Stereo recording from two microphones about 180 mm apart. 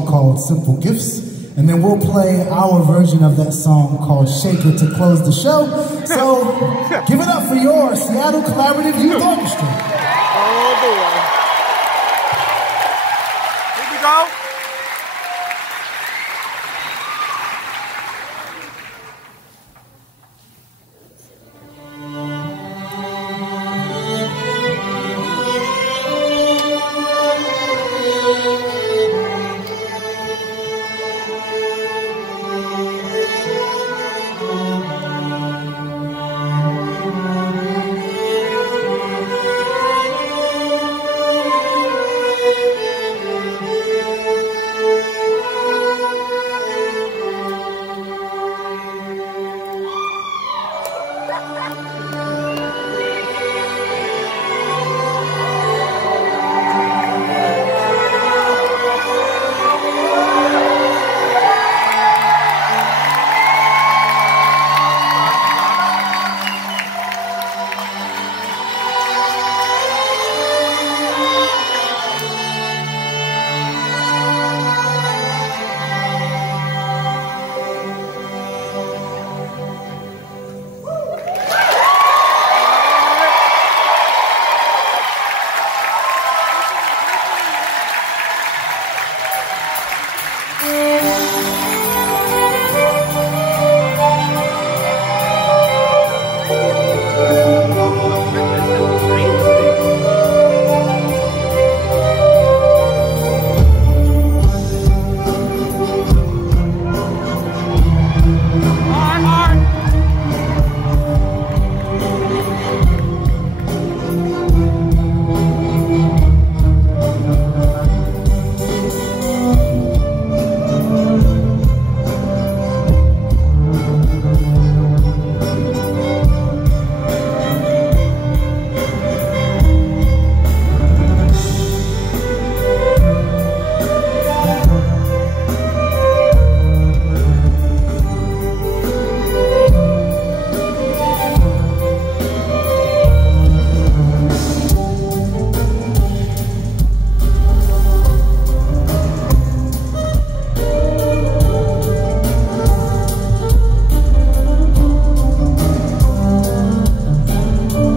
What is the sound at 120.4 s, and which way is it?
Music, 20° left (ahead or behind).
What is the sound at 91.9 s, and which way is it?
Music, 25° left (ahead or behind).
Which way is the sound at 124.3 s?
20° left (ahead or behind).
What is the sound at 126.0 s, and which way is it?
Music, 20° left (ahead or behind).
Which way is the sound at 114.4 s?
20° left (ahead or behind).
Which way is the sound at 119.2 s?
30° left (ahead or behind).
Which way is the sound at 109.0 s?
5° left (ahead or behind).